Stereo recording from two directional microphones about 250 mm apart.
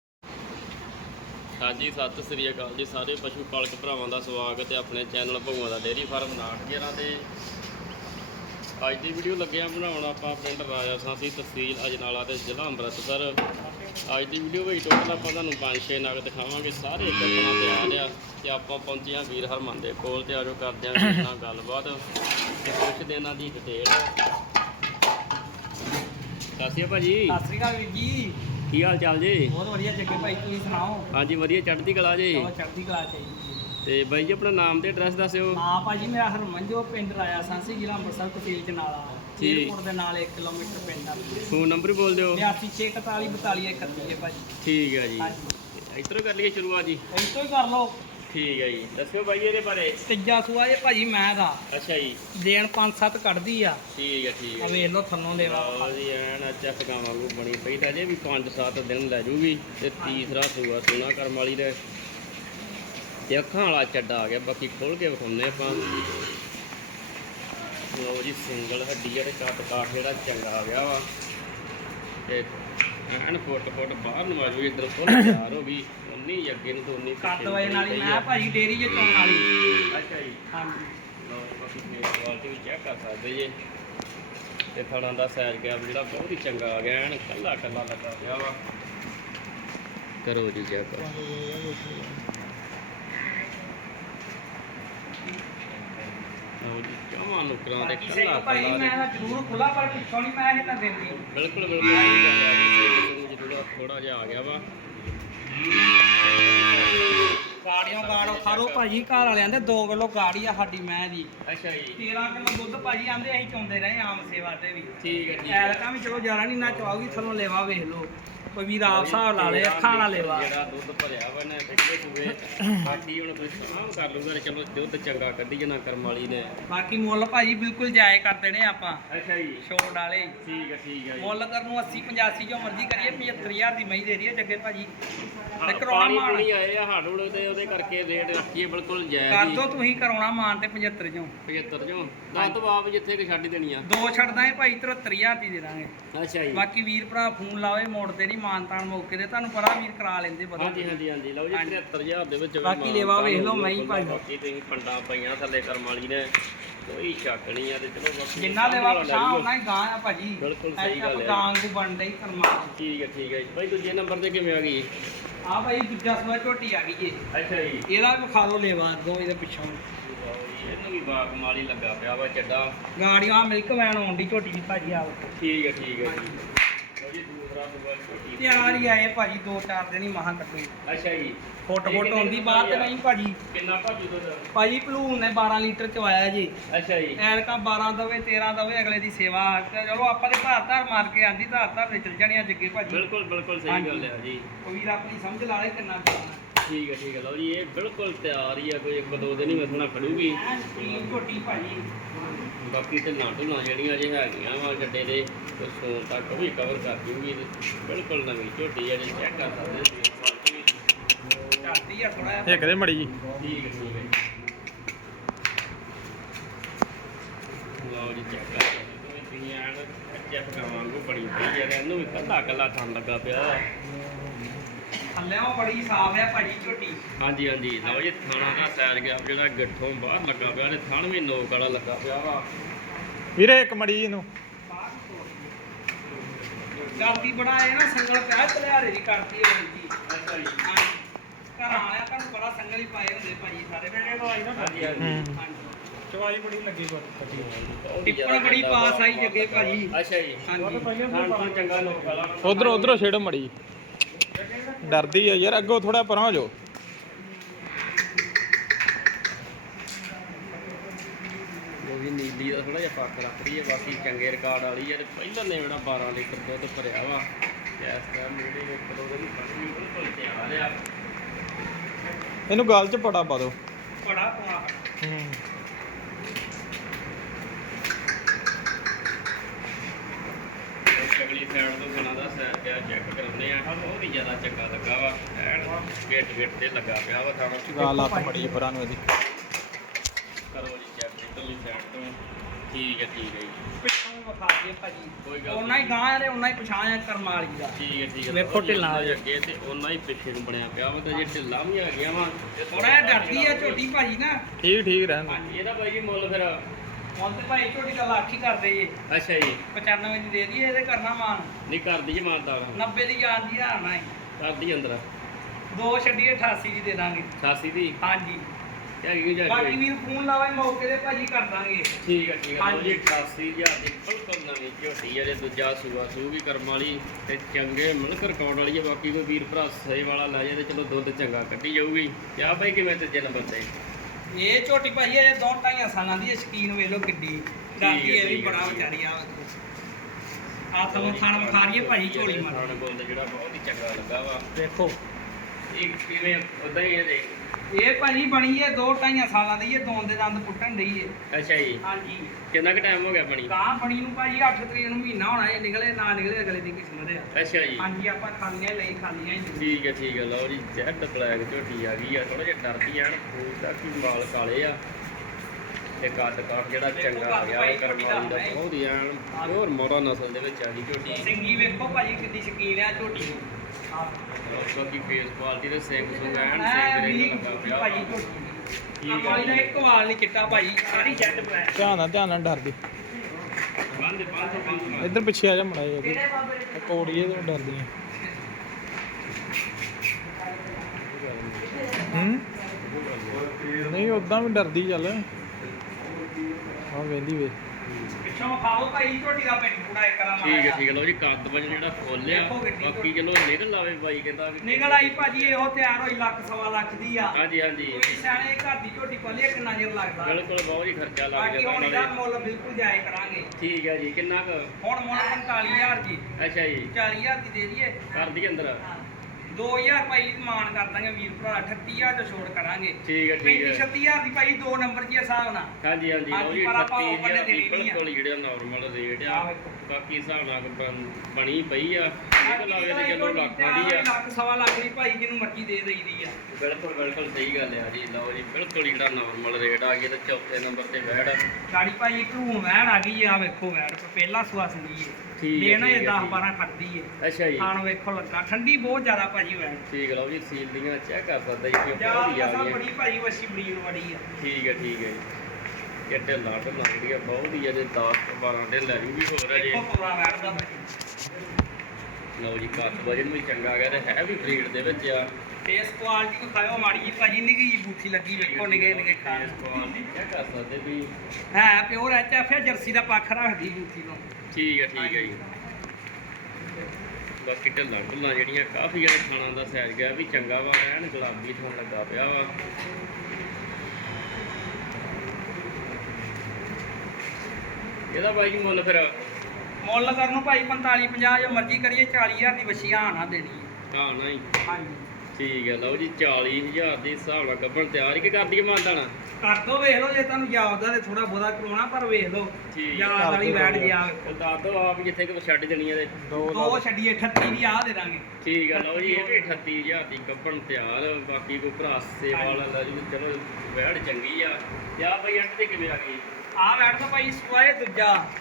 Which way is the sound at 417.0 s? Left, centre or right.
Centre.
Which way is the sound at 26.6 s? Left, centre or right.
Left.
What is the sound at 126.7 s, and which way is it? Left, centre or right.
A man's voice, centre.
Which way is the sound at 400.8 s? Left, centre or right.
Left.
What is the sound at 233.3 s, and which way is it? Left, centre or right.
A man's voice, centre.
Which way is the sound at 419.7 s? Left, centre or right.
Centre.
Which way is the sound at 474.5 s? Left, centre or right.
Left.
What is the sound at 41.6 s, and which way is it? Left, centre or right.
Speech, left.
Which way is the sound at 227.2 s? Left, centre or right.
Left.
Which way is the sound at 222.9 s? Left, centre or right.
Right.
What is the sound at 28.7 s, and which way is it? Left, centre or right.
Speech, left.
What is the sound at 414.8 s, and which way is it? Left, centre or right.
A man's voice, centre.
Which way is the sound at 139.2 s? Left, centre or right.
Centre.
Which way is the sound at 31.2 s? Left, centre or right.
Left.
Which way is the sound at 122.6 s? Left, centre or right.
Centre.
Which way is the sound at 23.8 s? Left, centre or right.
Left.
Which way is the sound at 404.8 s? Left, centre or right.
Centre.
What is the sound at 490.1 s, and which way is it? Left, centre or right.
A man's voice, centre.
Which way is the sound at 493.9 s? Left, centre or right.
Left.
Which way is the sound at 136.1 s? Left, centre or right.
Left.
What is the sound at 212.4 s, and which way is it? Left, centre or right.
A man's voice, centre.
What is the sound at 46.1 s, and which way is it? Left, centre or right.
Speech, left.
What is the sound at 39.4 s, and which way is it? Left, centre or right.
Speech, left.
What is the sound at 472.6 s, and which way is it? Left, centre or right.
A man's voice, centre.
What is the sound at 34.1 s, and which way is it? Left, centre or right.
Speech, left.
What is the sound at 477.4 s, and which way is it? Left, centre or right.
Speech, left.